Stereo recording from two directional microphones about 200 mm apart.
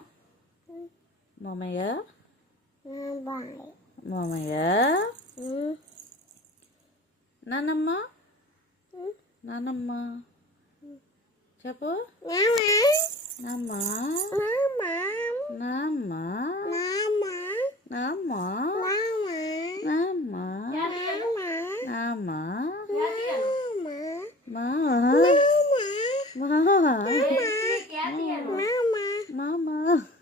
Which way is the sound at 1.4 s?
55° left (ahead or behind).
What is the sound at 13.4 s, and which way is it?
Speech, 45° left (ahead or behind).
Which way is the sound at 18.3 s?
55° left (ahead or behind).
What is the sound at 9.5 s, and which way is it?
Speech, 75° left (ahead or behind).